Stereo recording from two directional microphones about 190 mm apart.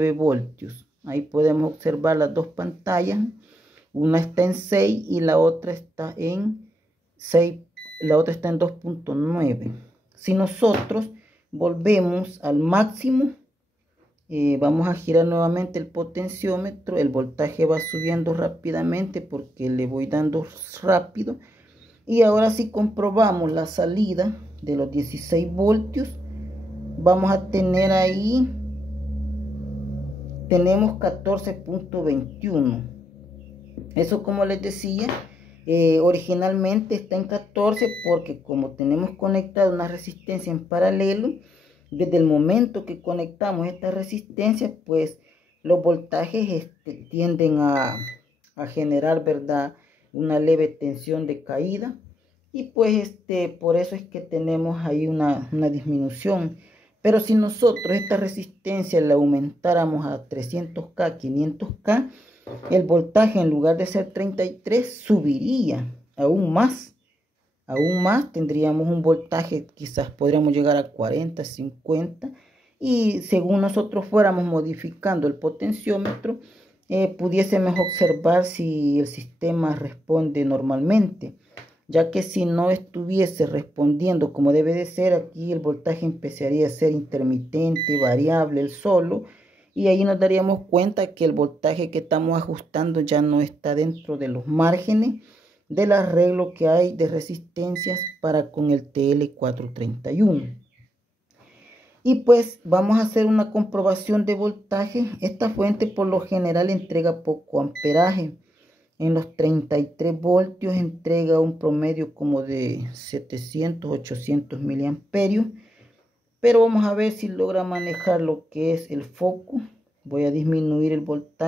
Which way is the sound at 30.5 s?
10° right (ahead or behind).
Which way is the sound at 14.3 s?
10° right (ahead or behind).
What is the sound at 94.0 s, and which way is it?
Speech, 5° right (ahead or behind).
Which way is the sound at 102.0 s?
10° right (ahead or behind).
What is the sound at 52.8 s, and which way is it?
Speech, centre (ahead or behind).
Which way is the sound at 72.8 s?
5° right (ahead or behind).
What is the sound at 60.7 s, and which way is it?
Speech, 5° right (ahead or behind).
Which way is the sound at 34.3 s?
5° right (ahead or behind).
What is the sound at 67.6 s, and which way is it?
Speech, 5° right (ahead or behind).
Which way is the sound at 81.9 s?
Centre (ahead or behind).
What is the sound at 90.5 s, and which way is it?
Speech, 30° right (ahead or behind).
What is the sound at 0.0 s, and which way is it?
Speech, 10° right (ahead or behind).